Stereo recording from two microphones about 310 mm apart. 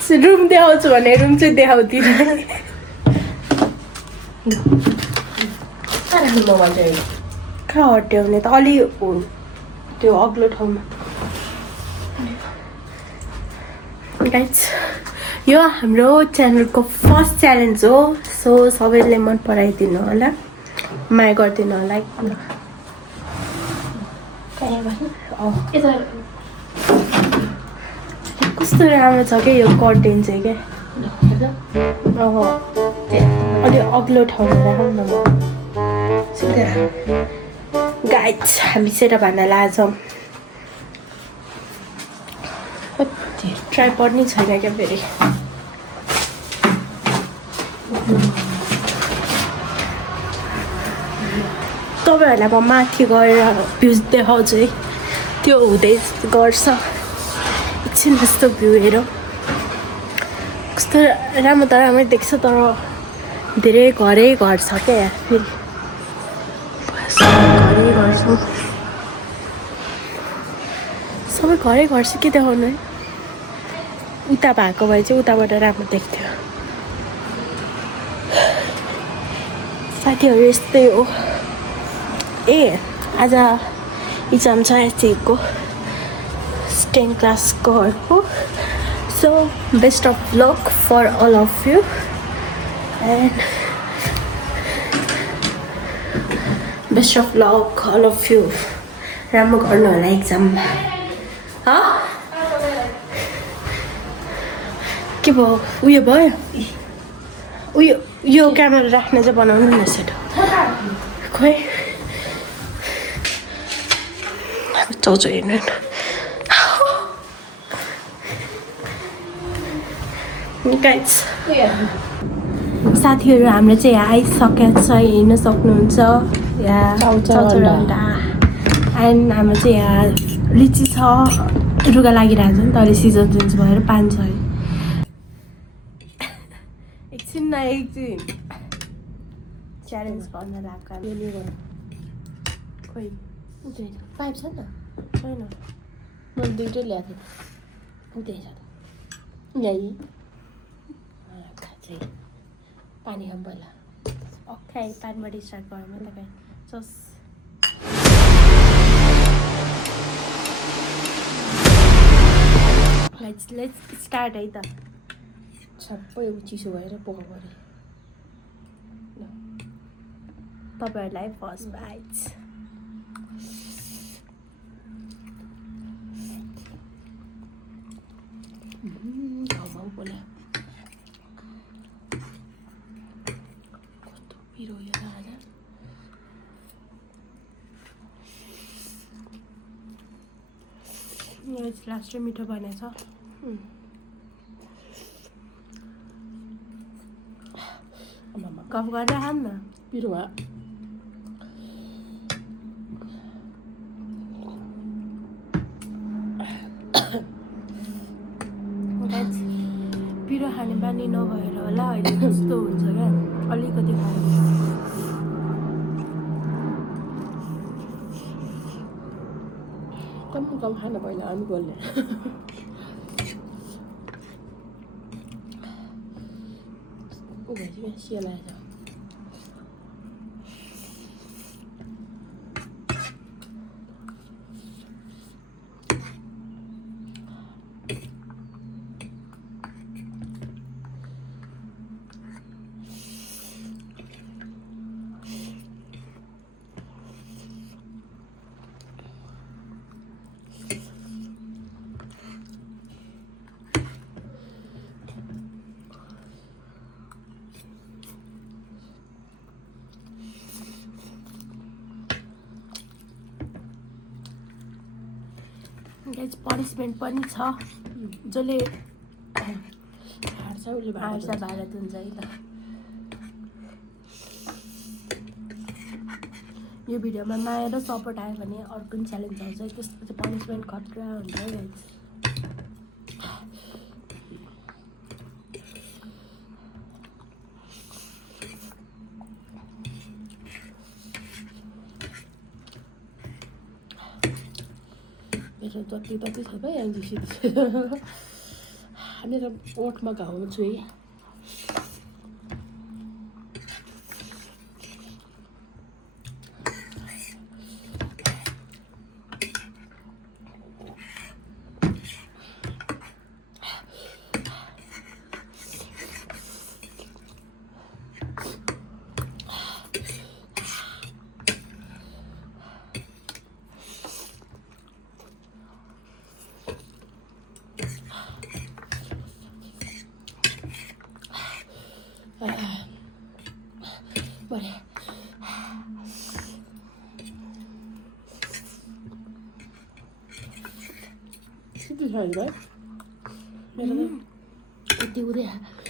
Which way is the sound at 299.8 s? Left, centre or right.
Centre.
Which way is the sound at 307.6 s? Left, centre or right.
Centre.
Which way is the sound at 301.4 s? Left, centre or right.
Right.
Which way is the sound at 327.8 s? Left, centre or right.
Centre.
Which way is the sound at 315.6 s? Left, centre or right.
Centre.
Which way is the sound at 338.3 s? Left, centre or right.
Centre.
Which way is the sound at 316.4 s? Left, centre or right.
Centre.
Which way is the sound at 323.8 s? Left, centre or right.
Right.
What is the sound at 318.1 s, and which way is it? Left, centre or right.
Beatboxing, centre.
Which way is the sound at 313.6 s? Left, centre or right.
Centre.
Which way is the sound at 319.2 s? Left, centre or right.
Centre.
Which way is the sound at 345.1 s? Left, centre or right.
Centre.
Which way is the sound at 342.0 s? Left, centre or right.
Centre.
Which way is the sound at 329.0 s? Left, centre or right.
Centre.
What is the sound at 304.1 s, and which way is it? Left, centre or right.
Music, right.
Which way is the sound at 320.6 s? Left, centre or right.
Centre.